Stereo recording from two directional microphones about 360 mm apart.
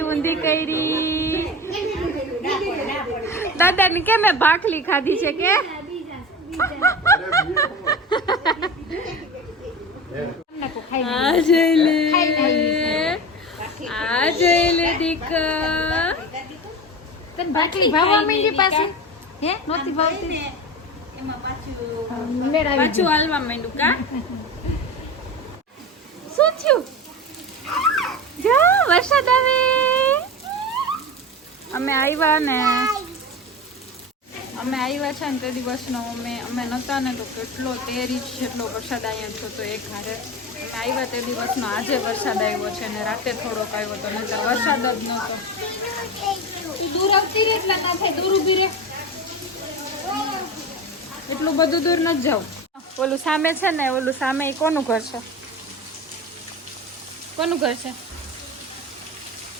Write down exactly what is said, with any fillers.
ઊંધી કરી દાદા ને કે મેં ભાખલી ખાધી છે કે આ જઈ લે આ જઈ લે દીકા તને ભાખલી ભાવવા માંડી પાછી હે નોતી ભાવતી એમાં પાછું મેળાવી પાછું હાલવા માંડ્યું કા શું થયું જો વરસાદ આવે અમે આવ્યા ને અમે આવ્યા છે ને તે દિવસનો અમે અમે નહોતા ને તો કેટલો તેર ઇંચ જેટલો વરસાદ અહીંયા થયો તો એક હારે અમે આવ્યા તે દિવસનો આજે વરસાદ આવ્યો છે ને રાતે થોડોક આવ્યો તો નહીંતર વરસાદ જ નહોતો દૂર આવતી રે એટલા ના થાય દૂર ઊભી રે એટલું બધું દૂર ન જાવ ઓલું સામે છે ને ઓલું સામે એ કોનું ઘર છે કોનું ઘર છે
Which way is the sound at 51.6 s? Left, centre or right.
Centre.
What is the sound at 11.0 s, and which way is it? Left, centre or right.
A woman's voice, centre.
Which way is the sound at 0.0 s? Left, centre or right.
Centre.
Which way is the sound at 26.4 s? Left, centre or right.
Centre.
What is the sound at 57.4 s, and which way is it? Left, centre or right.
Speech, centre.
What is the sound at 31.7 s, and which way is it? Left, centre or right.
Speech, centre.